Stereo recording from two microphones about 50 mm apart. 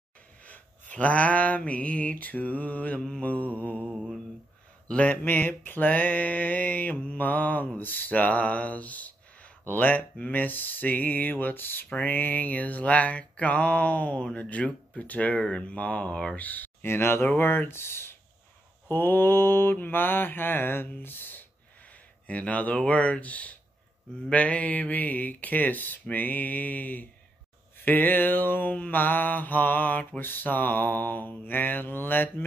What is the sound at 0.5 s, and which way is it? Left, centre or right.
Mantra, left.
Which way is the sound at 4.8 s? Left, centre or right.
Left.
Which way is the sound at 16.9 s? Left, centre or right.
Left.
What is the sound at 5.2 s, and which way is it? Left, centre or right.
Mantra, left.